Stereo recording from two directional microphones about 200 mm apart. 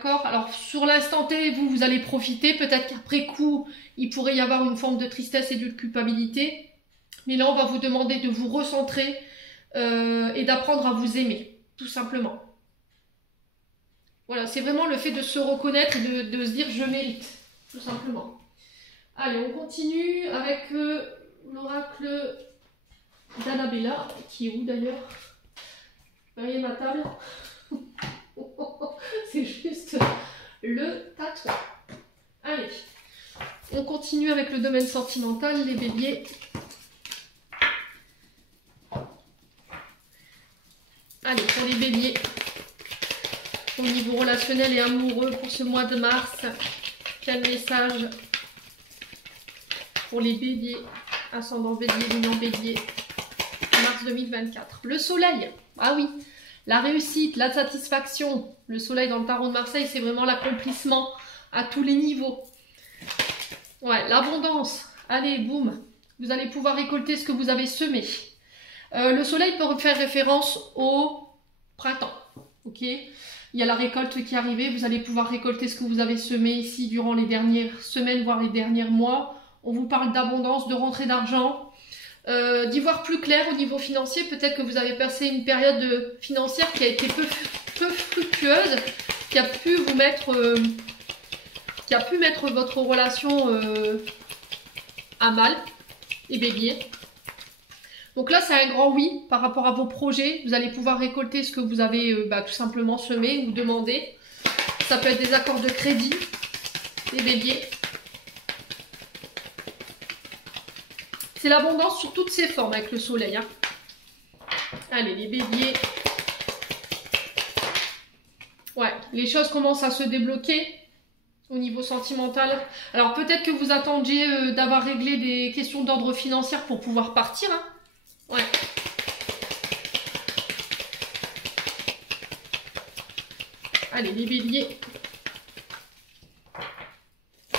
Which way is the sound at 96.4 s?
35° right (ahead or behind).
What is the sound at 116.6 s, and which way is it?
Finger snapping, 35° right (ahead or behind).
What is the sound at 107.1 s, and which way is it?
Speech, 35° right (ahead or behind).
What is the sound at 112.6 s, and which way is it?
A woman's voice, 50° right (ahead or behind).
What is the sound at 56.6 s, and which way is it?
Speech, 45° right (ahead or behind).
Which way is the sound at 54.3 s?
45° right (ahead or behind).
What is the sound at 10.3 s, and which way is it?
Speech, 45° right (ahead or behind).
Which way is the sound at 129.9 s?
35° right (ahead or behind).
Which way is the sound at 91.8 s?
40° right (ahead or behind).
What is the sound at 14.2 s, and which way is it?
Speech, 45° right (ahead or behind).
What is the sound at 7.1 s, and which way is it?
Speech, 45° right (ahead or behind).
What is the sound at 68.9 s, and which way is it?
A woman's voice, 45° right (ahead or behind).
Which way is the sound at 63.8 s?
45° right (ahead or behind).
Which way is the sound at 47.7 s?
35° right (ahead or behind).